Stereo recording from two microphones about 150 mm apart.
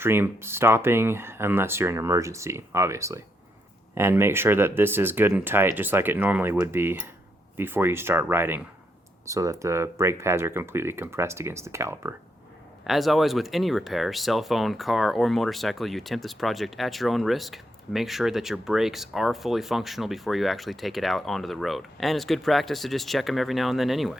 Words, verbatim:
stream stopping unless you're in an emergency, obviously. And make sure that this is good and tight, just like it normally would be before you start riding, so that the brake pads are completely compressed against the caliper. As always with any repair, cell phone, car, or motorcycle, you attempt this project at your own risk. Make sure that your brakes are fully functional before you actually take it out onto the road. And it's good practice to just check them every now and then anyway.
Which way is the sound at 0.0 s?
15° right (ahead or behind).